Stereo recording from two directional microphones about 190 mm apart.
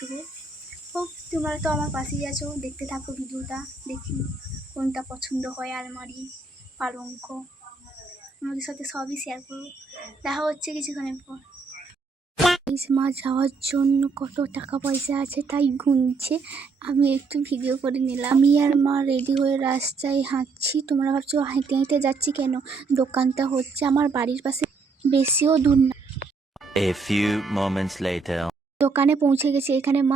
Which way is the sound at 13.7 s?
15° right (ahead or behind).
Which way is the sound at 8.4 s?
Centre (ahead or behind).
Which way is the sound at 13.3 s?
30° right (ahead or behind).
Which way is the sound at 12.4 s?
Centre (ahead or behind).